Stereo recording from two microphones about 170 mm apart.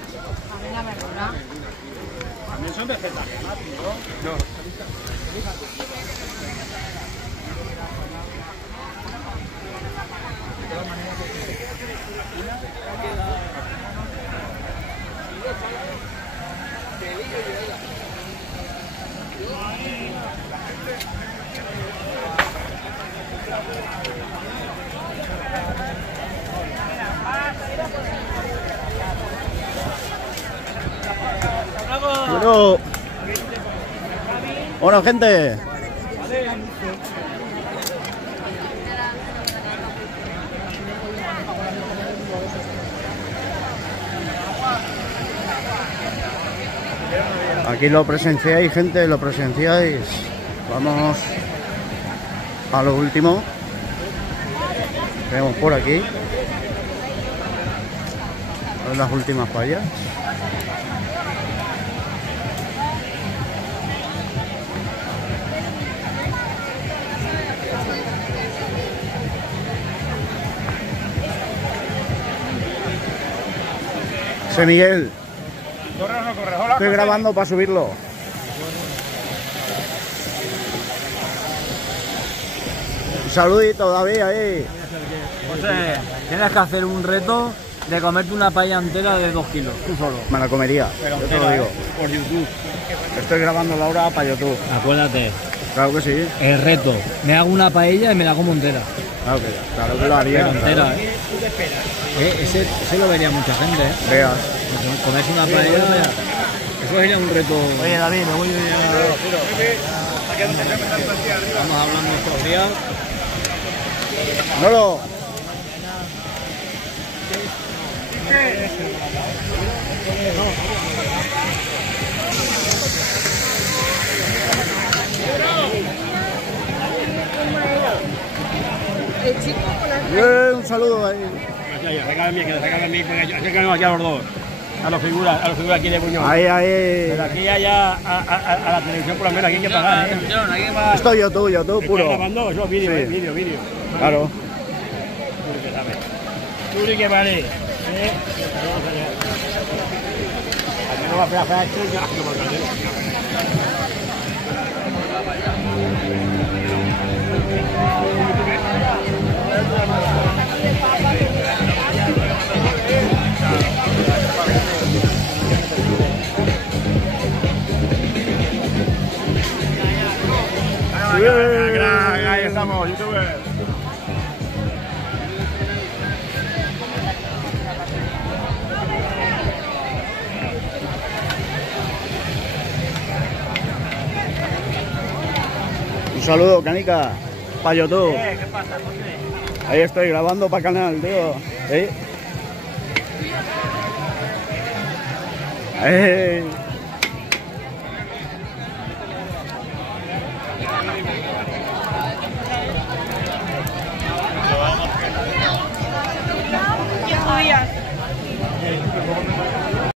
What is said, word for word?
Venga, verdura. También son vegetarianas, tío. No. Bueno, bueno, gente. Aquí lo presenciáis, gente, lo presenciáis. Vamos a lo último. Tenemos por aquí las últimas fallas. José Miguel, ¿corre o no corre? Hola, estoy grabando para subirlo. Un saludito, David, ahí. José, tienes que hacer un reto de comerte una paella entera de dos kilos, tú solo. Me la comería, pero yo te lo digo. Por YouTube. Estoy grabando la hora para YouTube. Acuérdate. Claro que sí. El reto. Me hago una paella y me la como entera. Claro que, claro que lo haría. Pero entera, claro. ¿eh? Eh, ese, ese lo vería mucha gente, ¿eh? Veas. Comerse una paella, eso sería un reto. Oye, David, me voy a... Estamos hablando estos días. ¡Nolo! Bien, un saludo ahí. Saca de mí, que saca de mí, acércanos aquí a los dos. A los figuras, a los figuras aquí de Buñol. Ahí, ahí. De aquí allá a, a, a la televisión, por lo menos aquí hay que pagar, ¿eh? Esto yo tú, yo tú, puro. ¿Estás grabando? Eso es vídeo, sí. vídeo, vídeo. Claro. Tú que sabes. Tú que vale. ¿Eh? Aquí no va a hacer la esto y ya. Ahí estamos, youtuber. Un saludo, Canica, para YouTube. ¿Qué pasa, José? Ahí estoy grabando para canal, tío. ¿Sí? Hey. ¿Qué estudias?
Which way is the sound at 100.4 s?
75° left (ahead or behind).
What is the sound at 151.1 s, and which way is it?
Speech, 20° right (ahead or behind).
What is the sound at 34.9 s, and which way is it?
A man's voice, 35° left (ahead or behind).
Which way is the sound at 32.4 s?
30° left (ahead or behind).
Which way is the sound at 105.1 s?
85° left.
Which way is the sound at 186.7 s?
10° left (ahead or behind).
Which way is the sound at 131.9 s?
45° left (ahead or behind).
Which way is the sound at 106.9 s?
70° left (ahead or behind).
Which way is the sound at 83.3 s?
20° left (ahead or behind).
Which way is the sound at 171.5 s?
Centre (ahead or behind).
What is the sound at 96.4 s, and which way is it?
Speech, 55° left (ahead or behind).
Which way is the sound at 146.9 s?
65° left (ahead or behind).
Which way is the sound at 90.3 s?
20° left (ahead or behind).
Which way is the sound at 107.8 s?
15° left (ahead or behind).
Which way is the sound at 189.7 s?
5° left (ahead or behind).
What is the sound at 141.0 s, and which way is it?
Speech, 25° left (ahead or behind).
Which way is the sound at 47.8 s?
20° left (ahead or behind).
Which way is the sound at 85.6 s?
10° left (ahead or behind).